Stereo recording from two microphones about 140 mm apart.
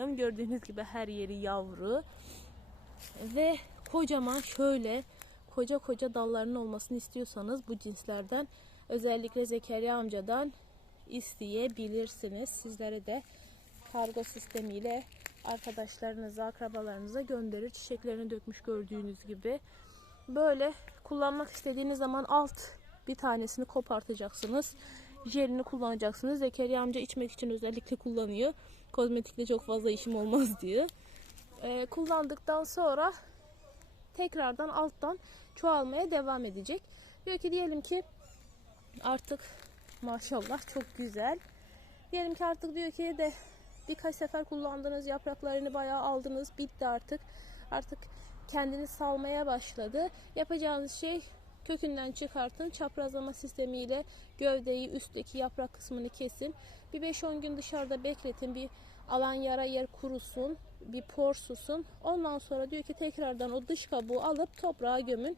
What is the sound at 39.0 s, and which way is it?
A woman's voice, 45° right (ahead or behind).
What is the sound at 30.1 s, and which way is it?
Speech, 55° right (ahead or behind).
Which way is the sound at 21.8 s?
30° right (ahead or behind).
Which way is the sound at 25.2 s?
15° right (ahead or behind).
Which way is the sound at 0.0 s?
10° right (ahead or behind).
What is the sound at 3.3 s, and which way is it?
Speech, 45° right (ahead or behind).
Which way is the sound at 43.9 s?
25° right (ahead or behind).